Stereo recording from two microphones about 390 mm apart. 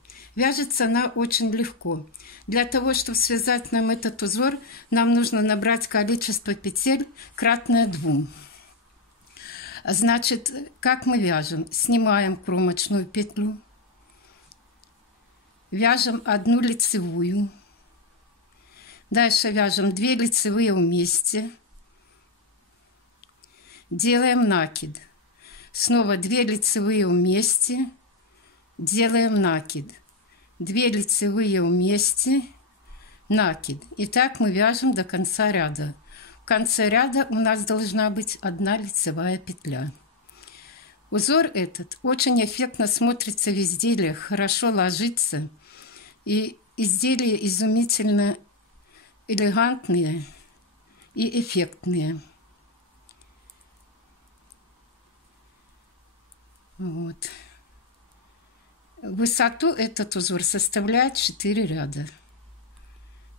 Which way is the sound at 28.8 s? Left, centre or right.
Left.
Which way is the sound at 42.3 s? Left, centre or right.
Left.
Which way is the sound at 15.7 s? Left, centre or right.
Left.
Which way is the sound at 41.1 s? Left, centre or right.
Left.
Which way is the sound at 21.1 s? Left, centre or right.
Left.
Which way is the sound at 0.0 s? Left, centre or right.
Left.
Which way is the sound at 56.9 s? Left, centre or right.
Left.